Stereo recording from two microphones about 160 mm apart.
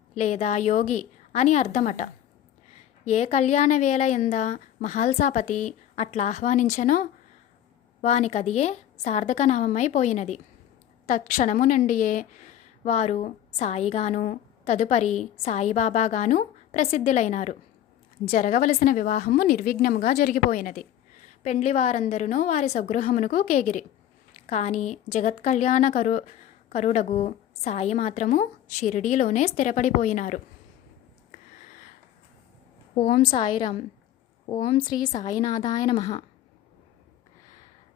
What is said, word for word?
లేదా యోగి అని అర్థమట. ఏ కళ్యాణ వేళ ఎంద మహల్సాపతి అట్లా ఆహ్వానించనో వానికదియే సార్థకనామమైపోయినది. తక్షణము నుండియే వారు సాయిగాను తదుపరి సాయిబాబాగాను ప్రసిద్ధులైనారు. జరగవలసిన వివాహము నిర్విఘ్నముగా జరిగిపోయినది. పెండ్లి వారందరూ వారి స్వగృహమునకు కేగిరి. కానీ జగత్ కళ్యాణ కరు కరుడగు సాయి మాత్రము షిరిడీలోనే స్థిరపడిపోయినారు. ఓం సాయిరామ్. ఓం శ్రీ సాయినాథాయ నమః.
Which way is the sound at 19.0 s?
60° left (ahead or behind).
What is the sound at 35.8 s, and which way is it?
A woman's voice, 50° left (ahead or behind).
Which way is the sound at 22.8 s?
60° left (ahead or behind).